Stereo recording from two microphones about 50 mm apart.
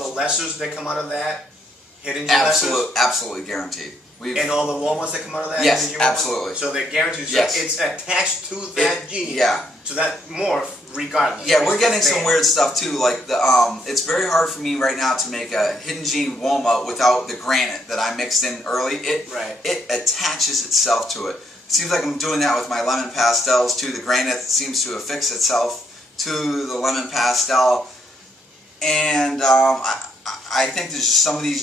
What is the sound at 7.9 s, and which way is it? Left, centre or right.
A man's voice, centre.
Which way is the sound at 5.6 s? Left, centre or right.
Centre.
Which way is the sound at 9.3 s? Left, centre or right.
Centre.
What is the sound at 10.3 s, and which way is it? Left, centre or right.
Speech, centre.